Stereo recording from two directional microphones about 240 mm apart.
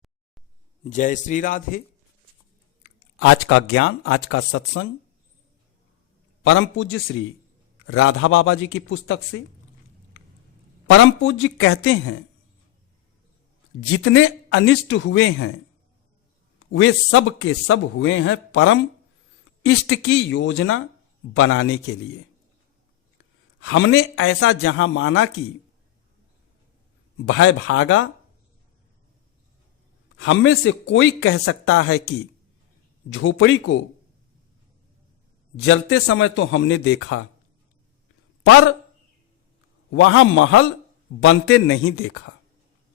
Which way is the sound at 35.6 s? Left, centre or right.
Left.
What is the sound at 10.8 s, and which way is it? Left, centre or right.
Speech, left.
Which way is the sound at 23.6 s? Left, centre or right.
Left.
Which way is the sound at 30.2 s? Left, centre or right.
Left.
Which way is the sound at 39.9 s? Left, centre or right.
Left.